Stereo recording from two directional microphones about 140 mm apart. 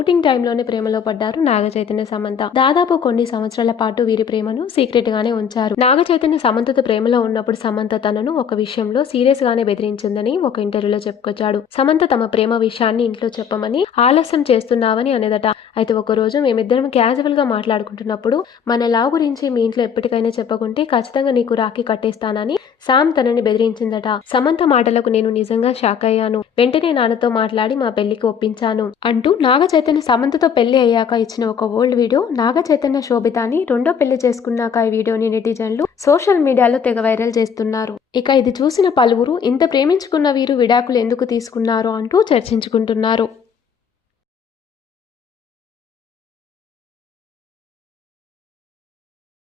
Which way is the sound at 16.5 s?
40° left (ahead or behind).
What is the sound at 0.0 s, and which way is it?
A woman's voice, 35° left (ahead or behind).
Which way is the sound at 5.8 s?
45° left (ahead or behind).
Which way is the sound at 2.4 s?
35° left (ahead or behind).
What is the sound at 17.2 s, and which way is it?
A woman's voice, 35° left (ahead or behind).